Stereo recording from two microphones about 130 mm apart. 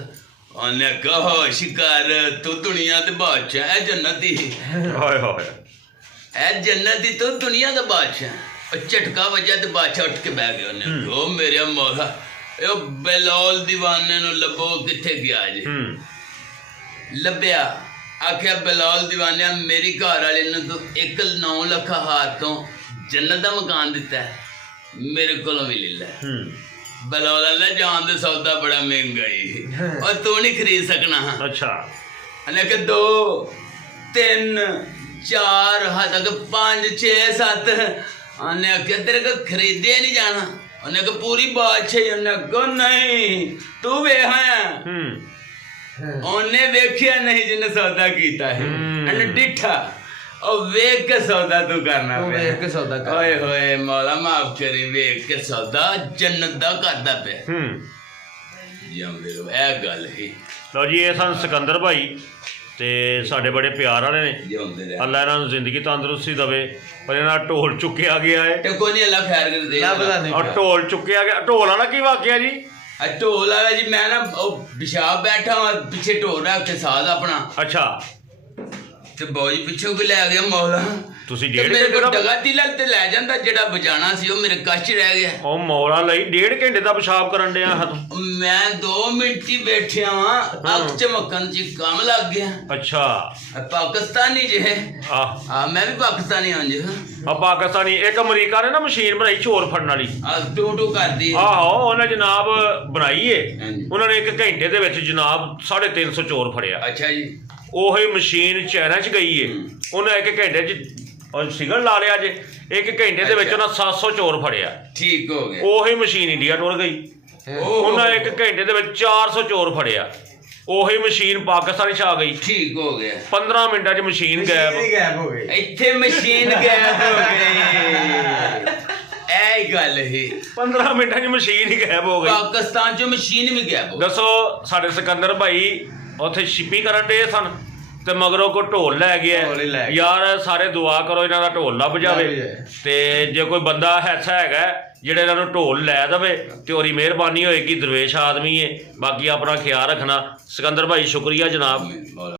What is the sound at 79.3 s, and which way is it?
A man's voice, 25° left (ahead or behind).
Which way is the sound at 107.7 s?
10° right (ahead or behind).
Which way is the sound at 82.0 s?
40° left (ahead or behind).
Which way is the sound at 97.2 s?
15° right (ahead or behind).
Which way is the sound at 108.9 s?
15° right (ahead or behind).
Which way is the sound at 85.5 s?
15° right (ahead or behind).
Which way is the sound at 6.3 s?
30° left (ahead or behind).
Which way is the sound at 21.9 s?
30° left (ahead or behind).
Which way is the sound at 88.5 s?
45° left (ahead or behind).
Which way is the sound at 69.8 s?
5° left (ahead or behind).